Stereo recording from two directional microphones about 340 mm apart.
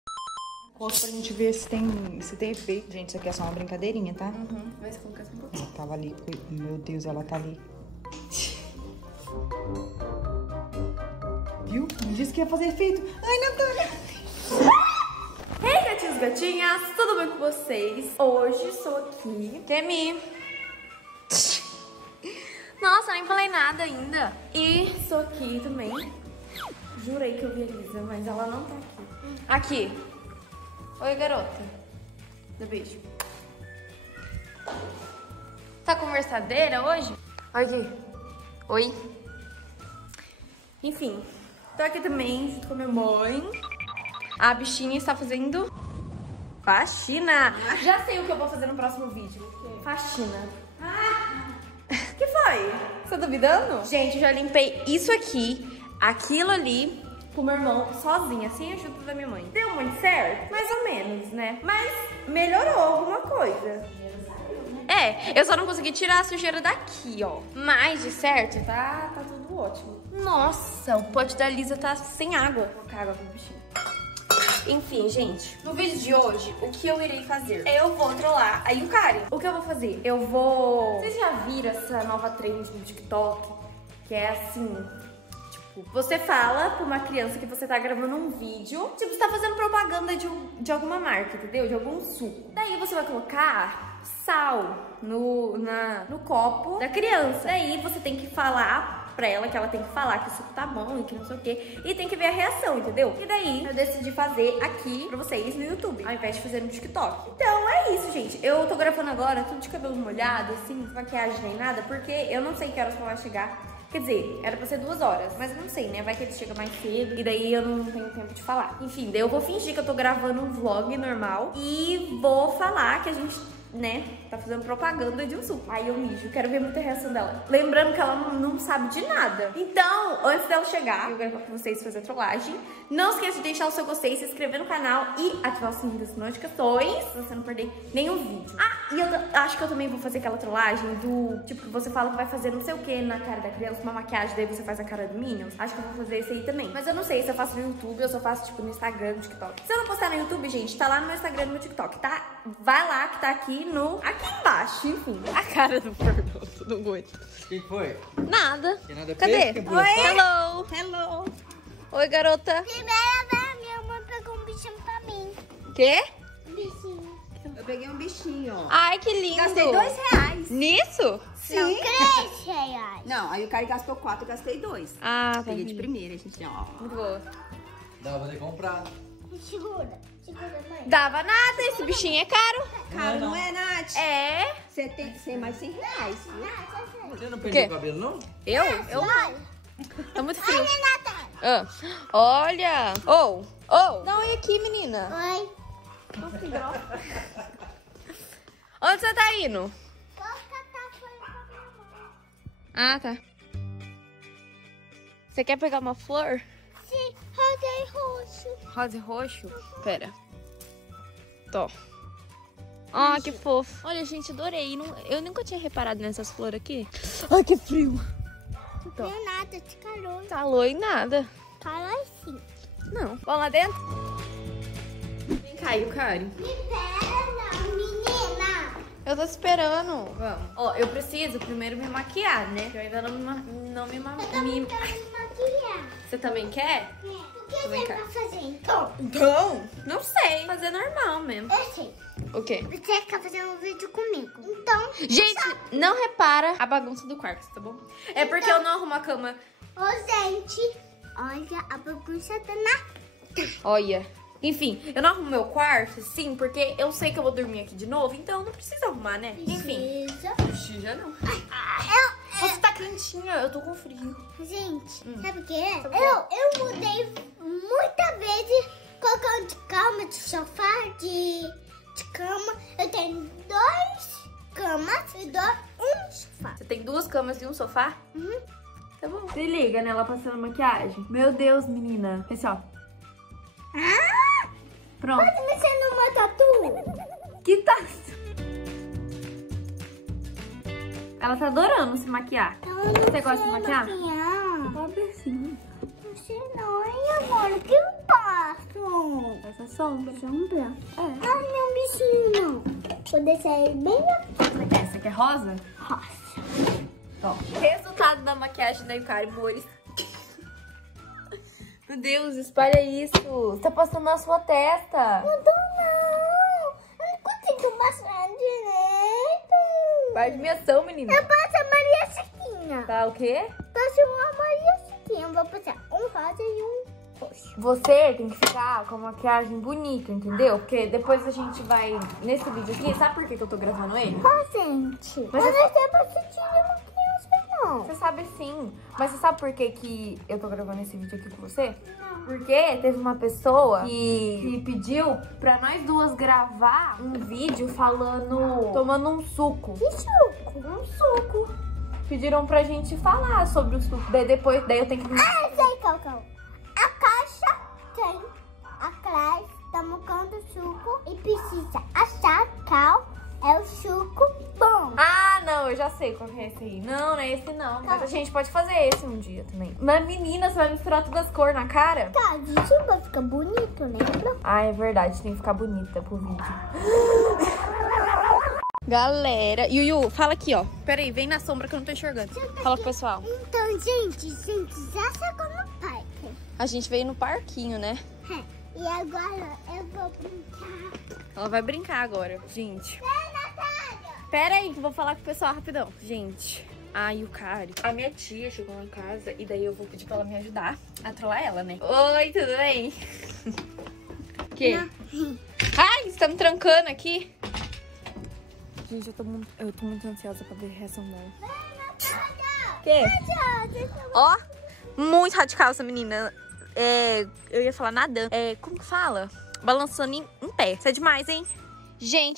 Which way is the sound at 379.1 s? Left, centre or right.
Centre.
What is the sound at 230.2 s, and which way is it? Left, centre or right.
A woman's voice, centre.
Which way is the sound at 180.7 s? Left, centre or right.
Centre.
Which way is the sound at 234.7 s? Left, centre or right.
Centre.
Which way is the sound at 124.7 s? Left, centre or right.
Centre.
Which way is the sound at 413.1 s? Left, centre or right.
Centre.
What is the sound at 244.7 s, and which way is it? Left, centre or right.
A woman's voice, centre.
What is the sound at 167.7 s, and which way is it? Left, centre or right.
A woman's voice, centre.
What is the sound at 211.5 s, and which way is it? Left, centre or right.
A woman's voice, centre.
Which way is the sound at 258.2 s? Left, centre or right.
Centre.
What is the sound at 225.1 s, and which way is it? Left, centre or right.
Music, centre.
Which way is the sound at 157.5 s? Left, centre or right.
Centre.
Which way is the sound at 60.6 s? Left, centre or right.
Centre.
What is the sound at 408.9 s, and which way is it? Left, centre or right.
Speech, centre.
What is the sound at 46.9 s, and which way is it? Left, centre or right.
A woman's voice, centre.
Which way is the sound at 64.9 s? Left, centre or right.
Centre.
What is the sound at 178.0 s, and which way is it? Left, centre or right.
A woman's voice, centre.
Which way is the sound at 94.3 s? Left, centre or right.
Centre.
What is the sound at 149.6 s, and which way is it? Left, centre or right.
A woman's voice, centre.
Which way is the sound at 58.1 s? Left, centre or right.
Centre.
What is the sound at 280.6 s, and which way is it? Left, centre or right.
A child's voice, centre.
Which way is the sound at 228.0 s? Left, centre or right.
Centre.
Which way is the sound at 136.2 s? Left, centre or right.
Centre.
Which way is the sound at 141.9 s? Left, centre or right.
Centre.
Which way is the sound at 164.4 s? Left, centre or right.
Centre.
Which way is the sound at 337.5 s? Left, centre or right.
Centre.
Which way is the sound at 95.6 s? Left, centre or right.
Centre.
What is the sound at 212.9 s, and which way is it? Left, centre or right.
A woman's voice, centre.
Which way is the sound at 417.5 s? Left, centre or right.
Centre.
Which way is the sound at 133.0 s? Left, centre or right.
Centre.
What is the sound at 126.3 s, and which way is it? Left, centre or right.
A woman's voice, centre.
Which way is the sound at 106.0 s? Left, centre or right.
Centre.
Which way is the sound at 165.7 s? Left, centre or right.
Centre.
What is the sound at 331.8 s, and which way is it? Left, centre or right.
Speech, left.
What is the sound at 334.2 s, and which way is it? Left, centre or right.
Speech, centre.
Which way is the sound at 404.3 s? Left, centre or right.
Centre.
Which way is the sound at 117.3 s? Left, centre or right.
Centre.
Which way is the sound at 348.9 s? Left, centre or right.
Centre.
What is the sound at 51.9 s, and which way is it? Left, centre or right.
Music, centre.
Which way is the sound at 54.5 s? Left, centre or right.
Centre.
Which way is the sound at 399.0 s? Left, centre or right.
Centre.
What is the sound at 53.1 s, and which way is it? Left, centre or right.
A woman's voice, centre.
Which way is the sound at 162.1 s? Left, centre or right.
Centre.